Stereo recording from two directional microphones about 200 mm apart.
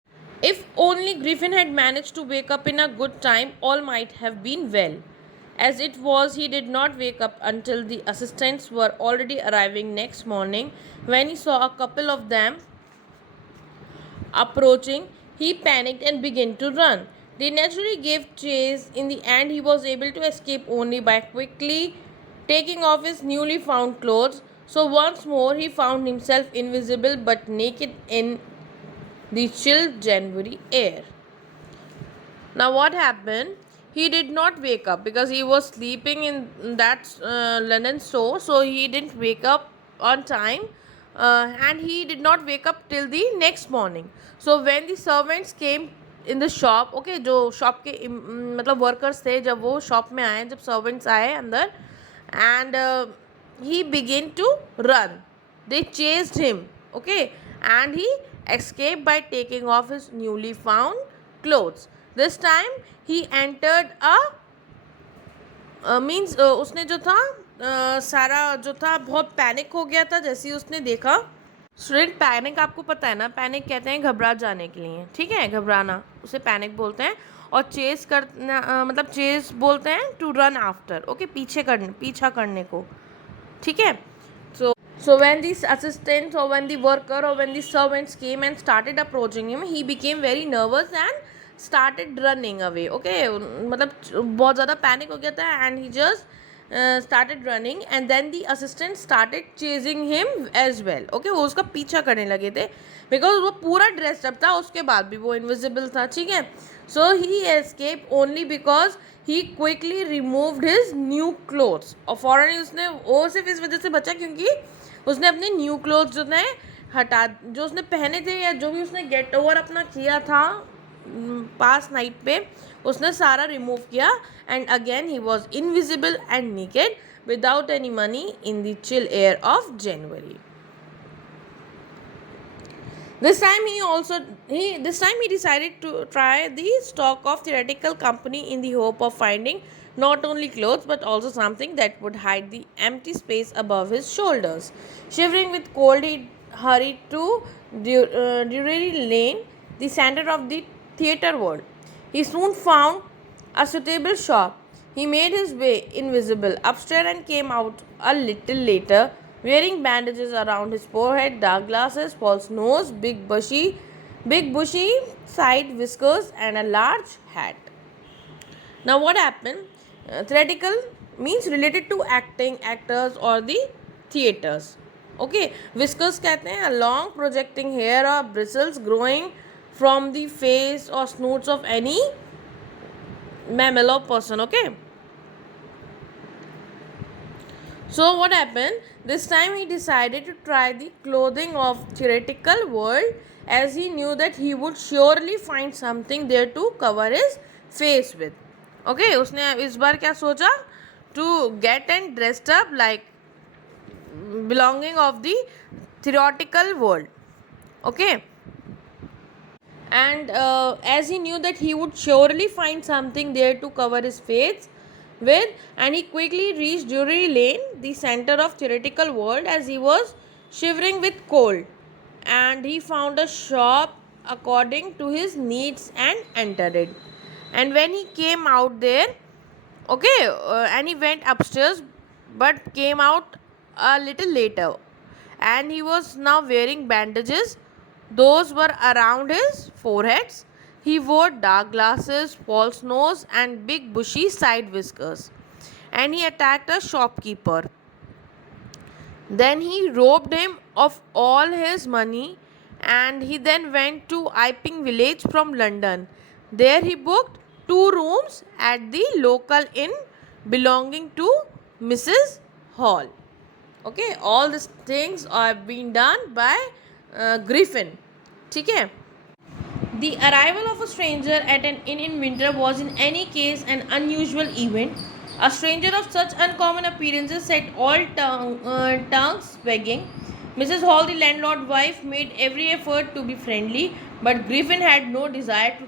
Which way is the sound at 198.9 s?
40° right (ahead or behind).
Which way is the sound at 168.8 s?
25° right (ahead or behind).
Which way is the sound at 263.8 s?
20° right (ahead or behind).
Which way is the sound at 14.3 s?
25° right (ahead or behind).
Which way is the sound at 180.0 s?
20° right (ahead or behind).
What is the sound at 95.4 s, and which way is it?
A woman's voice, 30° right (ahead or behind).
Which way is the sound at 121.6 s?
30° right (ahead or behind).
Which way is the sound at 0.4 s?
30° right (ahead or behind).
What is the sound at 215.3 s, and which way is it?
A woman's voice, 20° right (ahead or behind).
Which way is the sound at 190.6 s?
15° right (ahead or behind).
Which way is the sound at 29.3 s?
20° right (ahead or behind).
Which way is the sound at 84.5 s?
25° right (ahead or behind).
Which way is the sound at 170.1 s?
15° right (ahead or behind).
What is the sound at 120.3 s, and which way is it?
A woman's voice, 15° right (ahead or behind).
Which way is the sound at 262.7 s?
35° right (ahead or behind).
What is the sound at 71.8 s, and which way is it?
A woman's voice, 30° right (ahead or behind).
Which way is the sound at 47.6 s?
20° right (ahead or behind).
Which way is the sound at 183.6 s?
25° right (ahead or behind).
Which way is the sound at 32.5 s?
20° right (ahead or behind).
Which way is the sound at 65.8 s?
30° right (ahead or behind).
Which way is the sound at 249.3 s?
35° right (ahead or behind).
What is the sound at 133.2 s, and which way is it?
A woman's voice, 20° right (ahead or behind).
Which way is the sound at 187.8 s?
25° right (ahead or behind).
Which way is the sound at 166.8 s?
15° right (ahead or behind).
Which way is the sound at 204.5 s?
45° right (ahead or behind).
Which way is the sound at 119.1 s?
35° right (ahead or behind).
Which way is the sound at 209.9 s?
20° right (ahead or behind).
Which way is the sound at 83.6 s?
40° right (ahead or behind).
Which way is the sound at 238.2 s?
45° right (ahead or behind).